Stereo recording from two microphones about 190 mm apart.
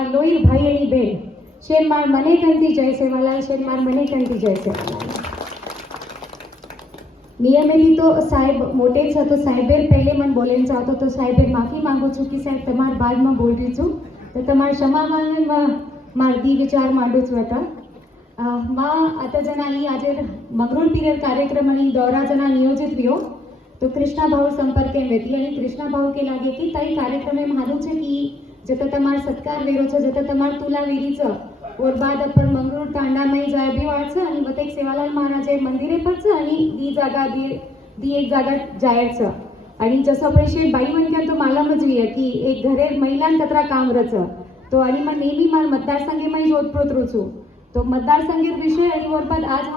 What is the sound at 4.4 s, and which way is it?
Speech, 20° left (ahead or behind).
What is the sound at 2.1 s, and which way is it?
A woman's voice, 15° right (ahead or behind).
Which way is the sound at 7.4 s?
15° right (ahead or behind).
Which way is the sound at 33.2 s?
10° right (ahead or behind).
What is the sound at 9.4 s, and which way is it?
A woman's voice, 15° right (ahead or behind).